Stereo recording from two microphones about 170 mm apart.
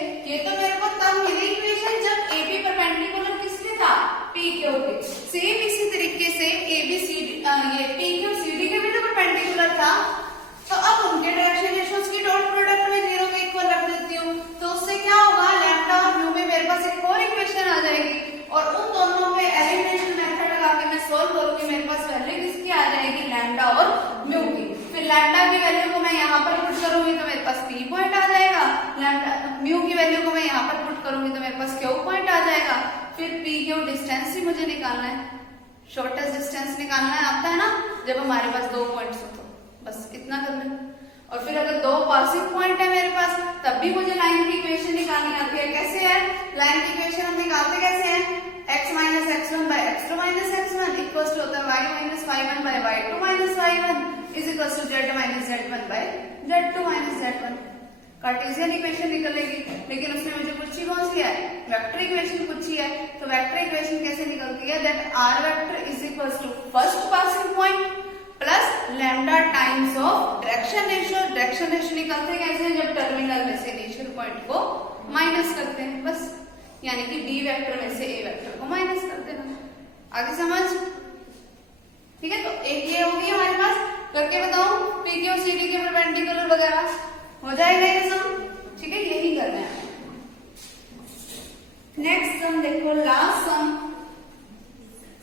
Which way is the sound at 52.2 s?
15° left (ahead or behind).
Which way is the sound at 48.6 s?
15° left (ahead or behind).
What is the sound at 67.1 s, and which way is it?
A woman's voice, centre (ahead or behind).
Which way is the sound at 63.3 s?
15° left (ahead or behind).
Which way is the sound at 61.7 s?
15° left (ahead or behind).